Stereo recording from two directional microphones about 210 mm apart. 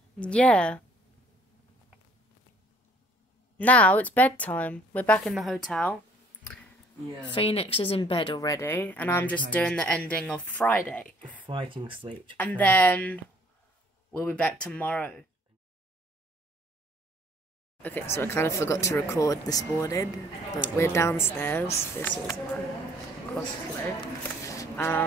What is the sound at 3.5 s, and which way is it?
Speech, 5° left (ahead or behind).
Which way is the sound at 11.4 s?
25° right (ahead or behind).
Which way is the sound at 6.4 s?
5° left (ahead or behind).